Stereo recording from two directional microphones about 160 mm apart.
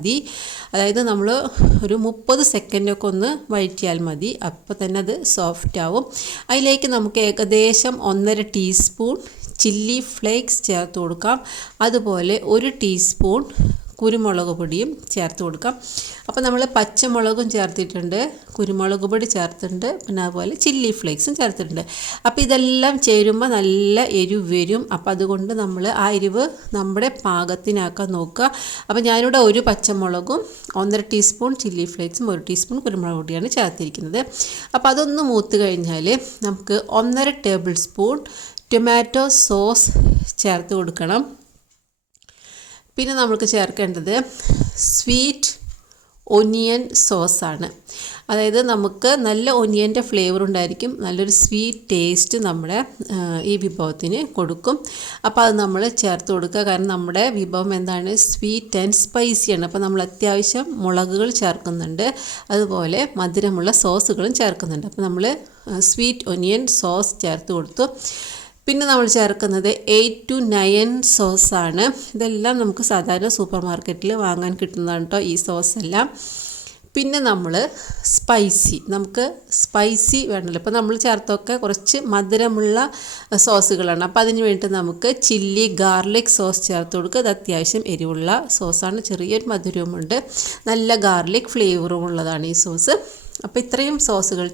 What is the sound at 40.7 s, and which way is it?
Speech, 40° right (ahead or behind).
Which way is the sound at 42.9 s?
30° right (ahead or behind).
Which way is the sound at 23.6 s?
35° right (ahead or behind).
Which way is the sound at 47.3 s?
30° right (ahead or behind).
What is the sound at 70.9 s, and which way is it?
A woman's voice, 30° right (ahead or behind).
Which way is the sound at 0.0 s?
30° right (ahead or behind).